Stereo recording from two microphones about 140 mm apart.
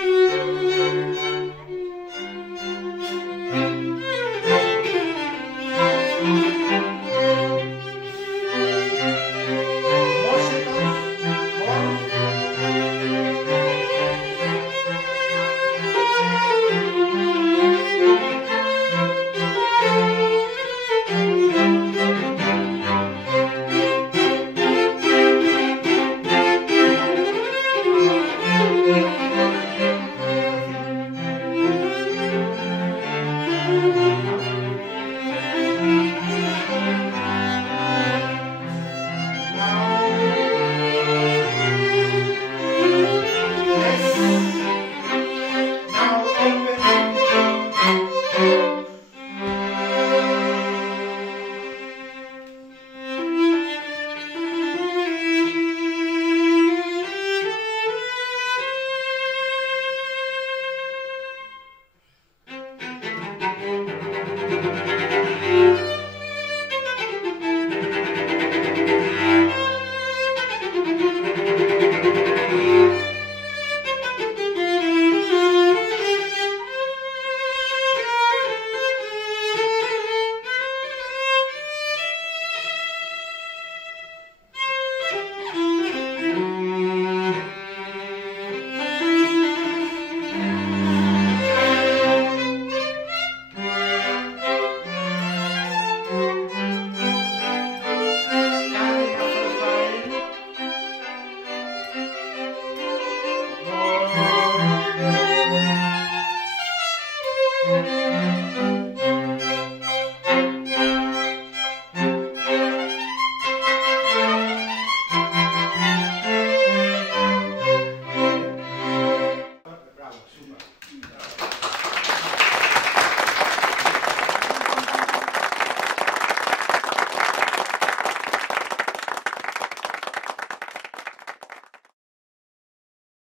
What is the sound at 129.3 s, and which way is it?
Clapping, 10° left (ahead or behind).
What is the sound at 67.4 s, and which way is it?
Violin, 5° left (ahead or behind).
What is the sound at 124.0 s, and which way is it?
Applause, 5° left (ahead or behind).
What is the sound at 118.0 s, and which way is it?
Music, 20° right (ahead or behind).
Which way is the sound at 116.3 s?
20° right (ahead or behind).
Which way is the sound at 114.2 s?
20° right (ahead or behind).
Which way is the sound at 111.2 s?
20° right (ahead or behind).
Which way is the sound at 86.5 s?
Centre (ahead or behind).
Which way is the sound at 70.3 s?
5° left (ahead or behind).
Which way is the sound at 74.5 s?
Centre (ahead or behind).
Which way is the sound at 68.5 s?
Centre (ahead or behind).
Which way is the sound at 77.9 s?
Centre (ahead or behind).